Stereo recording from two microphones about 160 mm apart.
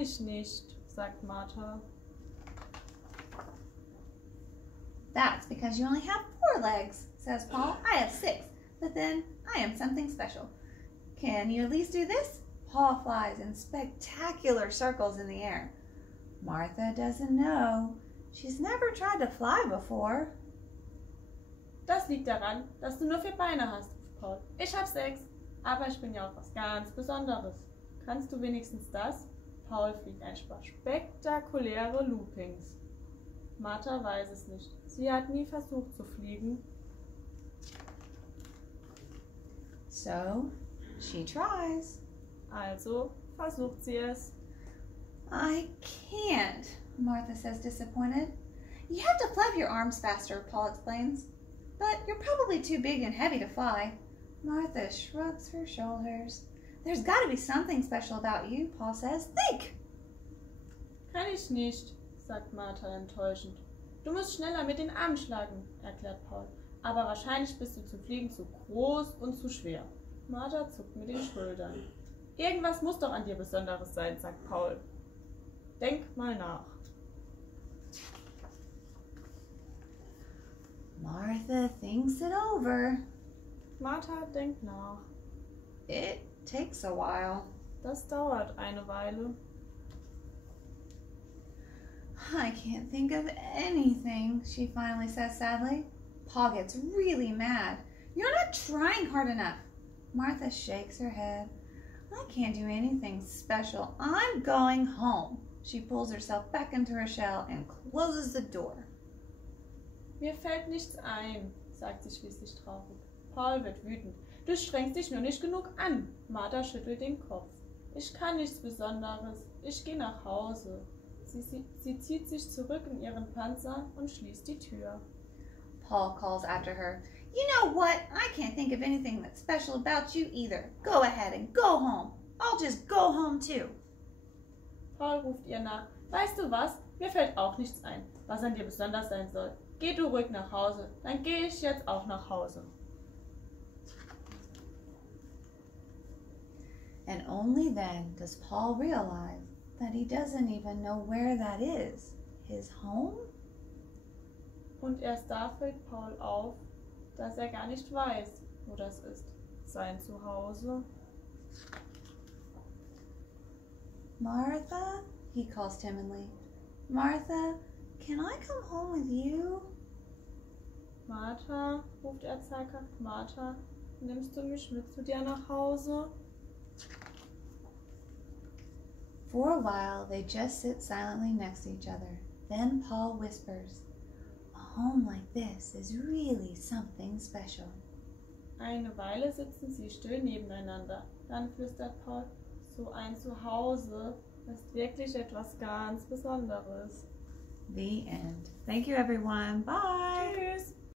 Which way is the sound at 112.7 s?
10° left (ahead or behind).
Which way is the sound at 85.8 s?
15° right (ahead or behind).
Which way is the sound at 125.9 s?
10° right (ahead or behind).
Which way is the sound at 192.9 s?
15° left (ahead or behind).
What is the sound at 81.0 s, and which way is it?
Speech, 10° right (ahead or behind).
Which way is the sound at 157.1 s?
15° left (ahead or behind).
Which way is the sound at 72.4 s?
15° left (ahead or behind).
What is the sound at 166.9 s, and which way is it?
A woman's voice, 10° right (ahead or behind).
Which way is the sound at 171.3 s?
15° left (ahead or behind).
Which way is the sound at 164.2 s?
15° right (ahead or behind).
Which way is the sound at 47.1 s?
10° right (ahead or behind).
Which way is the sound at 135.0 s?
10° left (ahead or behind).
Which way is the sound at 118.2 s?
15° left (ahead or behind).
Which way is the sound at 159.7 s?
20° left (ahead or behind).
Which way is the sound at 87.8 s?
20° left (ahead or behind).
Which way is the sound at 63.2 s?
10° left (ahead or behind).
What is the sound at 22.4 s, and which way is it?
A woman's voice, 10° left (ahead or behind).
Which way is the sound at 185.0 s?
15° right (ahead or behind).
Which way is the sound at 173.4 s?
10° left (ahead or behind).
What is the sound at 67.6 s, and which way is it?
A woman's voice, 10° left (ahead or behind).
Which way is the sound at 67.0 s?
15° left (ahead or behind).